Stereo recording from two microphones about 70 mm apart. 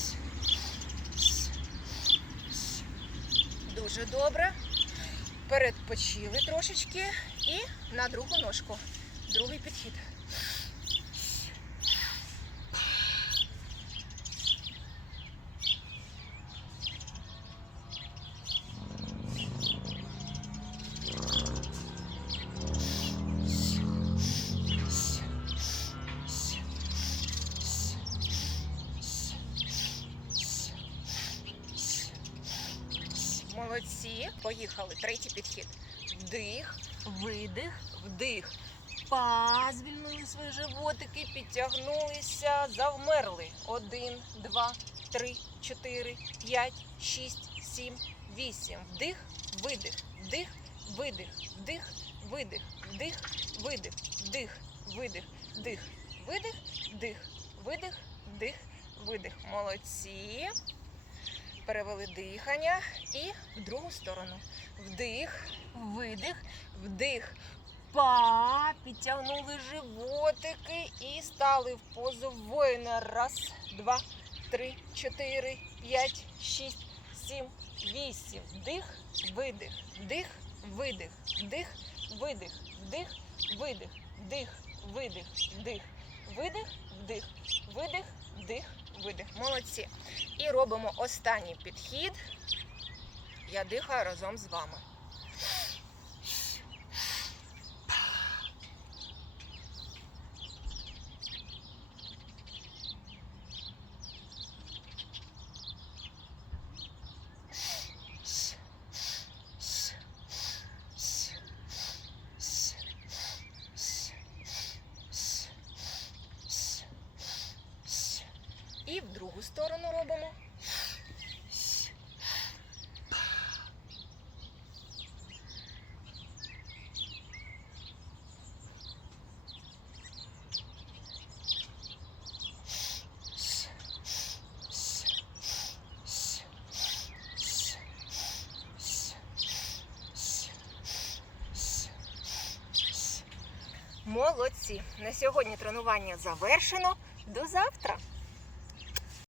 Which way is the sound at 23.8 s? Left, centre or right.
Centre.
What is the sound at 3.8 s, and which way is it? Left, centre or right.
Vehicle, centre.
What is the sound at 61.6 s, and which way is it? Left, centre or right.
Speech, centre.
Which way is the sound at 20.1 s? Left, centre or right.
Right.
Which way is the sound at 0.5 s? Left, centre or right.
Centre.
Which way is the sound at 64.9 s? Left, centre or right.
Centre.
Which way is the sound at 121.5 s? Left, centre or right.
Left.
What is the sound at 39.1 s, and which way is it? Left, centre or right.
Speech, left.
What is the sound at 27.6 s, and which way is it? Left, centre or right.
Chirp, centre.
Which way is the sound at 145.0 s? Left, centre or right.
Centre.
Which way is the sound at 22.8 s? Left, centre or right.
Centre.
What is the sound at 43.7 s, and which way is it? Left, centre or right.
Speech, centre.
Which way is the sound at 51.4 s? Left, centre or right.
Centre.